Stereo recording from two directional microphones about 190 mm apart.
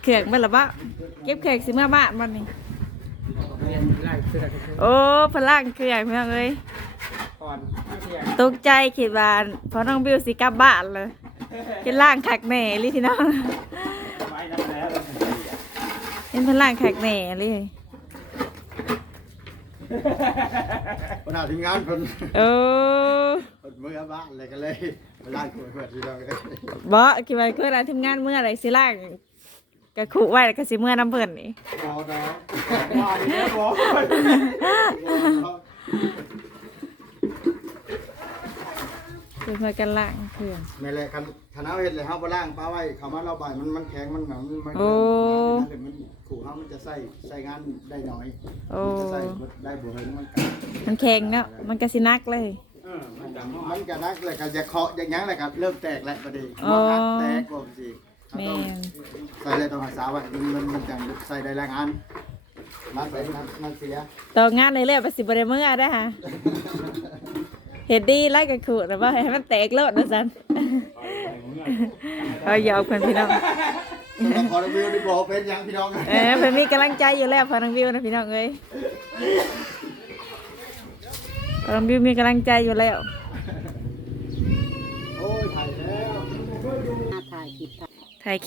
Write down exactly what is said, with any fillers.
แขกมาละบ้าเก็บแขกสิมาบ้านมันนี่โอ้พลังแขกเพื่อนเลยตกใจคิดว่าพอน้องบิวสิกลับบ้านเลยเป็นล่างแขกแหน่เลยพี่น้องเป็นพลังแขกแหน่เลยขนาดทีมงานคนเออเมื่อบ้านเลยกันเลยล่างขวดที่เราบ่คิดว่าเมื่อไรทีมงานเมื่อไรสิล่างกระขู่ไว้กระสิเมื่อน้ำเพิ่นนี่รอนะรอเนี่ยรอคือมากันล่างเพื่อนไม่เลยคันคณะเห็นเลยครับว่าล่างป้าไว้เขามาเราบ่ายมันมันแข็งมันเหมือนมันโอ้มันขู่เขามันจะใส่ใส่งานได้น้อยโอ้ใส่ได้บัวเห็นมันมันแข็งเนาะมันกระสินักเลยมันกระนักเลยกันจะเคาะอย่างงั้นเลยครับเริ่มแตกแล้วประเดี๋ยวมันแตกกว่าสิแม่ใส่เลยต้องหาสาวไว้มันมันจังใส่ได้แรงงานมันใส่มันเสียต่องานเลยเลยไปสิบริเมื่อได้ฮะเห็ดดีไล่กันขูดแต่ว่าให้มันแตกโลดนะสันเอาหยอกเพื่อนพี่น้องต้องขอน้องวิวดีกว่าเป็นยังพี่น้องเออเพื่อนมีกำลังใจอยู่แล้วพอน้องวิวนะพี่น้องเลยพอน้องวิวมีกำลังใจอยู่แล้วโอ้ยถ่ายแล้วถ่ายคลิปถ่าย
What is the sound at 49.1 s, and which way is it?
Speech, 15° left (ahead or behind).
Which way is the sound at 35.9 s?
25° left (ahead or behind).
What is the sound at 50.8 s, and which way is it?
A woman's voice, 20° left (ahead or behind).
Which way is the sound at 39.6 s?
35° left (ahead or behind).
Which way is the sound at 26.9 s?
20° left (ahead or behind).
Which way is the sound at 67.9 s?
25° left (ahead or behind).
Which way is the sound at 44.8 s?
30° left (ahead or behind).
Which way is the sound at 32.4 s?
25° left (ahead or behind).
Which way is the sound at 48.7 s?
10° left (ahead or behind).